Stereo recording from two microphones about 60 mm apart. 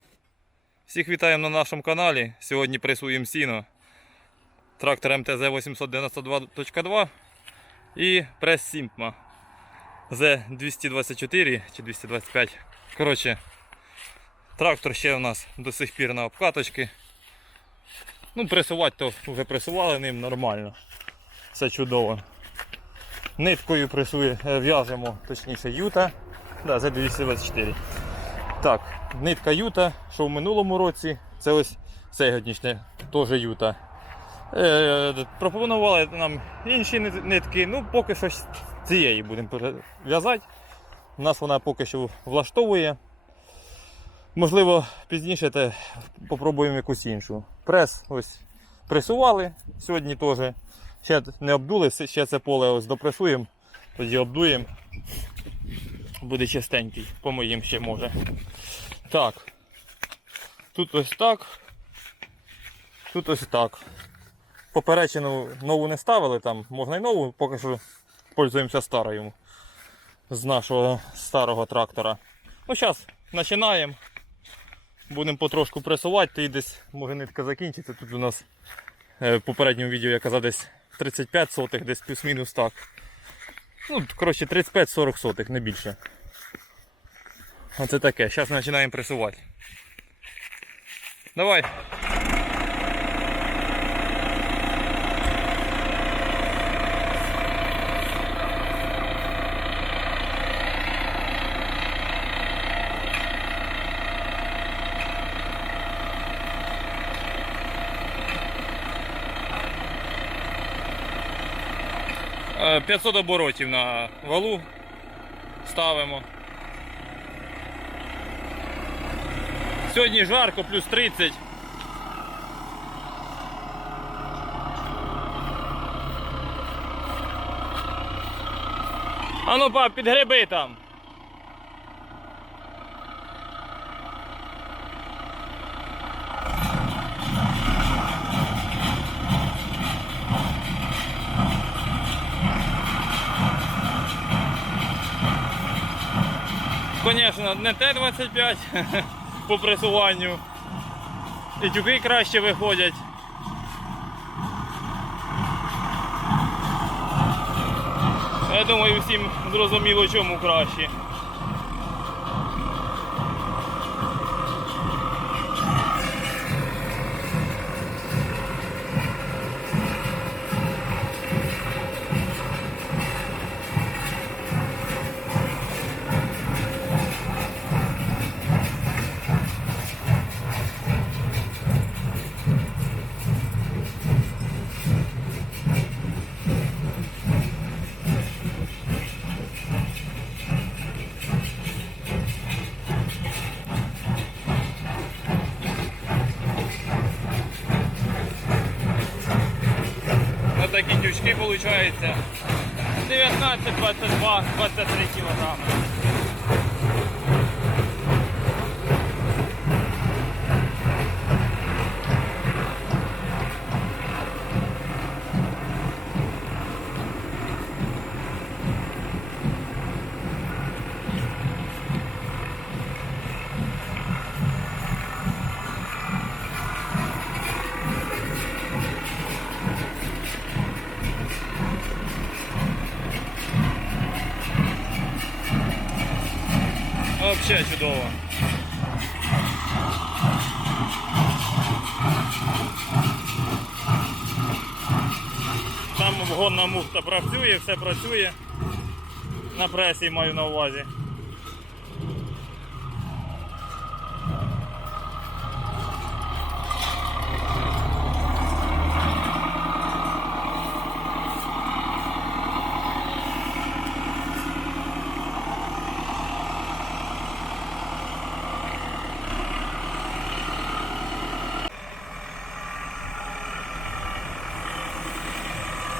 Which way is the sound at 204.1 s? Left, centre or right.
Centre.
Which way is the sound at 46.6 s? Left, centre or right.
Right.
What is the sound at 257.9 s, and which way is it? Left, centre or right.
Vehicle, centre.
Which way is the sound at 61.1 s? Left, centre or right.
Left.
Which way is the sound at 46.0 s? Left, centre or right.
Right.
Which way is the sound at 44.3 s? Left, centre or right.
Right.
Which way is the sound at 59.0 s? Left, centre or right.
Left.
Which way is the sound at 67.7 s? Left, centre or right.
Right.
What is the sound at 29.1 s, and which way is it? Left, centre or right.
Speech, right.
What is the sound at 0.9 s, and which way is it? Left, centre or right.
Speech, centre.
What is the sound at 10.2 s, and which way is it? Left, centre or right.
Speech, centre.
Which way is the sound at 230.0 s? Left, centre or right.
Centre.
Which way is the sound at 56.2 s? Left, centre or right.
Right.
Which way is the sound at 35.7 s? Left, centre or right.
Right.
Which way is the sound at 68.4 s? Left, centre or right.
Right.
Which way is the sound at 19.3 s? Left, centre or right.
Right.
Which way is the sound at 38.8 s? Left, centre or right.
Right.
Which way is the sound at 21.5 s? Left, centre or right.
Right.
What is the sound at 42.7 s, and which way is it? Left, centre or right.
Speech, right.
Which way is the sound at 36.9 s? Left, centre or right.
Right.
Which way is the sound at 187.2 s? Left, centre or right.
Centre.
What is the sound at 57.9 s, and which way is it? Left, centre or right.
Speech, right.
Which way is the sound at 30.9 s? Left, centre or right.
Right.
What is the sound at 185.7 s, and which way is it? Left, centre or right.
Vehicle, centre.